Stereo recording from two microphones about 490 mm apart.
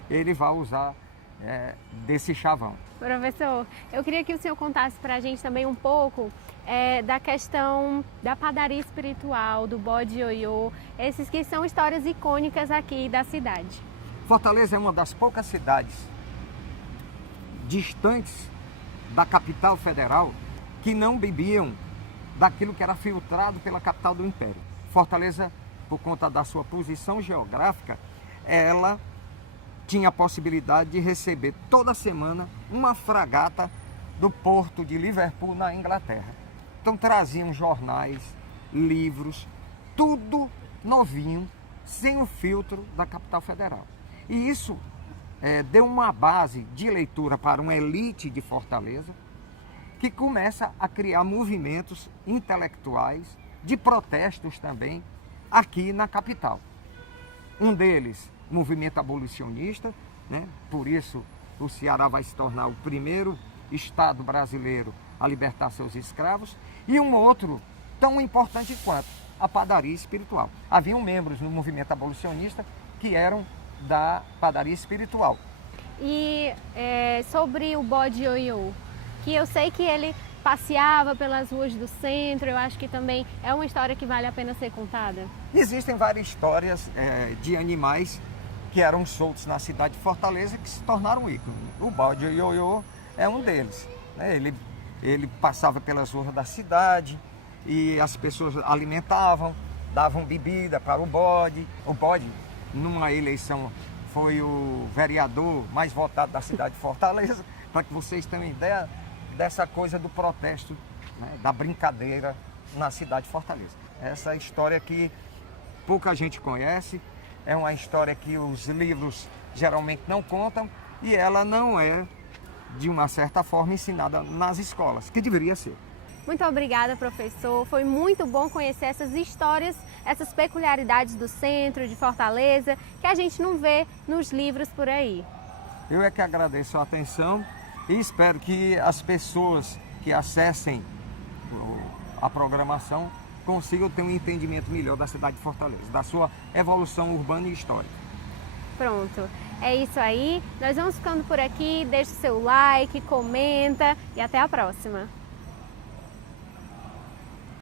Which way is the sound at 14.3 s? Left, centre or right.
Left.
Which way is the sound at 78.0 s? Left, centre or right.
Right.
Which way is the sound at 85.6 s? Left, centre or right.
Left.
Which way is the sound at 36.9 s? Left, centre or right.
Left.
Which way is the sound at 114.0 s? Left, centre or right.
Left.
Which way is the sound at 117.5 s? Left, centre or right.
Left.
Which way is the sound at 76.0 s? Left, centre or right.
Right.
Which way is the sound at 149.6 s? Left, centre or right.
Right.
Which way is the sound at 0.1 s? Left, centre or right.
Left.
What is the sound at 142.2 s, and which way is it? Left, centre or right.
Speech, left.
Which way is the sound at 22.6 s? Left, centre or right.
Left.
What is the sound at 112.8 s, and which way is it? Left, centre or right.
Speech, left.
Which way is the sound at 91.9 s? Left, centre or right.
Left.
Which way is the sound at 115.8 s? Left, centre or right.
Left.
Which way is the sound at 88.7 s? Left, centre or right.
Left.